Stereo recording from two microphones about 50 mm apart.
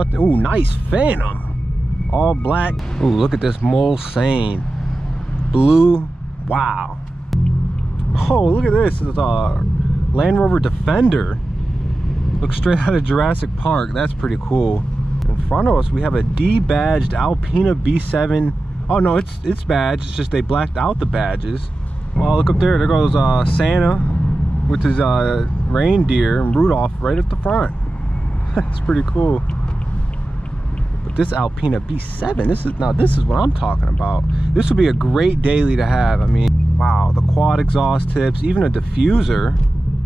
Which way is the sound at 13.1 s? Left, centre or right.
Centre.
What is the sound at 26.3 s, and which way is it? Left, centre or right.
Speech, left.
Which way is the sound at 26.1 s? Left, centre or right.
Centre.